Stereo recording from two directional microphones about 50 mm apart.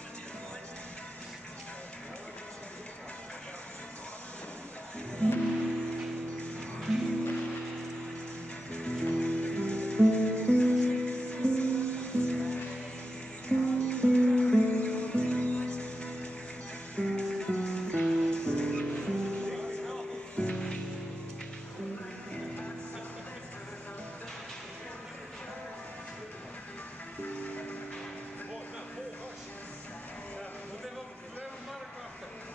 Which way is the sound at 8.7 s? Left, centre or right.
Left.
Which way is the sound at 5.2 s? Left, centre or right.
Left.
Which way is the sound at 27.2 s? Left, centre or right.
Left.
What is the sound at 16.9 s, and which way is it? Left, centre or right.
Music, left.